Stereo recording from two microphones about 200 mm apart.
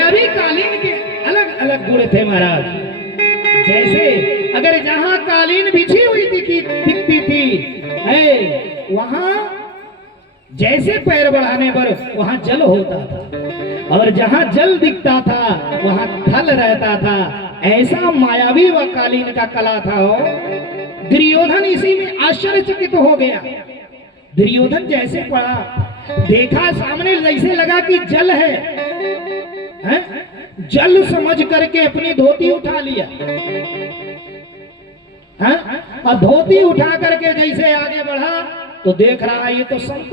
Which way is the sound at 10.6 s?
60° left (ahead or behind).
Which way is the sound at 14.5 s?
60° left (ahead or behind).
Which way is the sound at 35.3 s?
60° left (ahead or behind).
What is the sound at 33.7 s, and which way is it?
Music, 55° left (ahead or behind).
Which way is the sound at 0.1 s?
60° left (ahead or behind).